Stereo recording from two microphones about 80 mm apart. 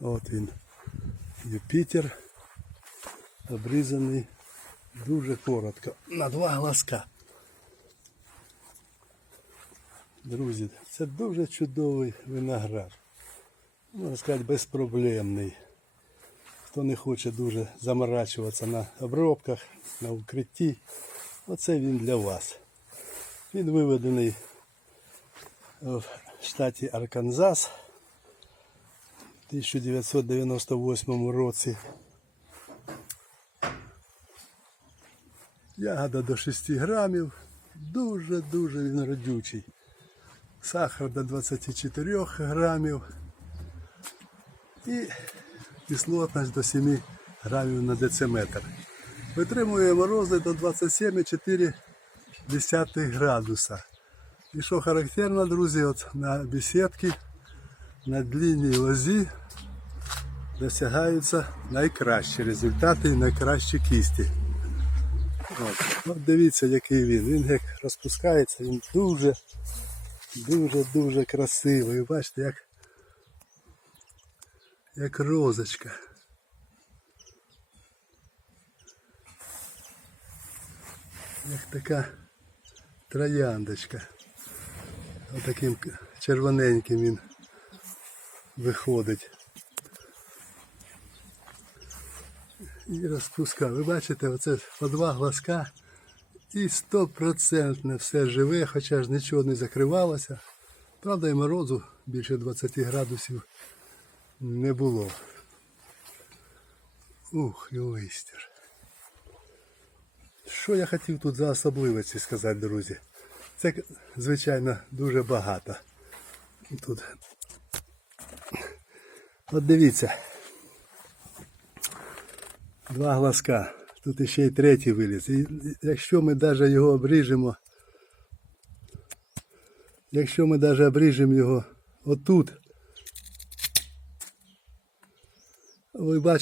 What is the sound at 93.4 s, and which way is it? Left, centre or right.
Speech, centre.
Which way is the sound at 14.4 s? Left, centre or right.
Left.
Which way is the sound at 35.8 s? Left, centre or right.
Left.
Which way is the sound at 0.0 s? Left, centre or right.
Left.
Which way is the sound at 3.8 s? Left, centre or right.
Left.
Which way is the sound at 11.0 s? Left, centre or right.
Left.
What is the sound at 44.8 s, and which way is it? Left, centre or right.
Speech, left.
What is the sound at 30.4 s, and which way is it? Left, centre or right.
Speech, centre.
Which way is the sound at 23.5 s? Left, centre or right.
Left.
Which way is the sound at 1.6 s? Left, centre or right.
Left.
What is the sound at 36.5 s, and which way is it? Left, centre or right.
Speech, left.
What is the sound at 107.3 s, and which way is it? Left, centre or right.
Speech, centre.